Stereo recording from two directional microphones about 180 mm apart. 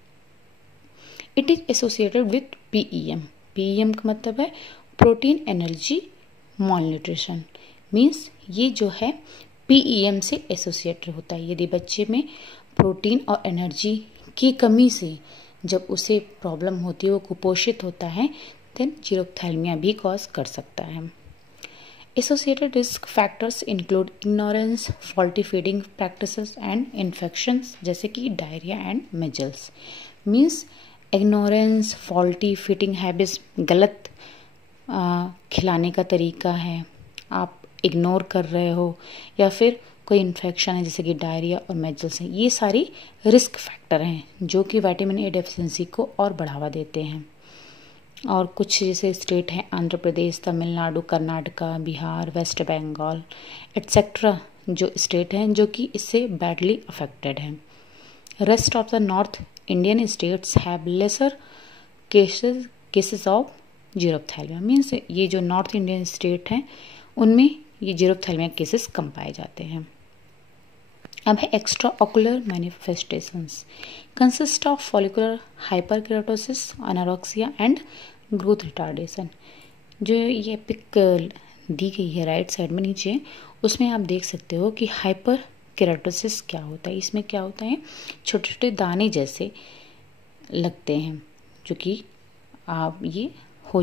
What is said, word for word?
It is associated with P E M. P E M का मतलब है protein energy malnutrition. Means ये जो है P E M से एसोसिएटेड होता है. यदि बच्चे में प्रोटीन और एनर्जी की कमी से जब उसे प्रॉब्लम होती है, वो कुपोषित होता है, देन जीरोफ्थैल्मिया भी कॉज कर सकता है. Associated risk factors include ignorance, faulty feeding practices and infections जैसे कि diarrhoea and measles. Means ignorance, faulty feeding habits, गलत आ, खिलाने का तरीका है, आप इग्नोर कर रहे हो, या फिर कोई इन्फेक्शन है जैसे कि डायरिया और मेजल्स हैं, ये सारी रिस्क फैक्टर हैं जो कि विटामिन ए डेफिशिएंसी को और बढ़ावा देते हैं. और कुछ जैसे स्टेट हैं आंध्र प्रदेश, तमिलनाडु, कर्नाटका, बिहार, वेस्ट बंगाल एट्सेट्रा जो स्टेट हैं जो कि इससे बैडली अफेक्टेड हैं. Rest of the north Indian states have laser cases cases of जीरोफ्थैल्मिया. Means ये जो नॉर्थ इंडियन स्टेट हैं उनमें ये जीरोफ्थैल्मिया केसेस कम पाए जाते हैं. अब है extra ocular manifestations. Consist of follicular hyperkeratosis, anorexia and growth retardation. जो ये पिक दी गई है राइट साइड में नीचे, उसमें आप देख सकते हो कि हाइपर केराटोसिस क्या होता है. इसमें क्या होता है, छोटे छोटे दाने जैसे लगते हैं जो कि आप ये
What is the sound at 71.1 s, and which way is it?
A woman's voice, 30° left (ahead or behind).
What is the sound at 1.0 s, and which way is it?
A woman's voice, 30° left (ahead or behind).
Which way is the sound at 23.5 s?
30° left (ahead or behind).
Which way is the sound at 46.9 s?
30° left (ahead or behind).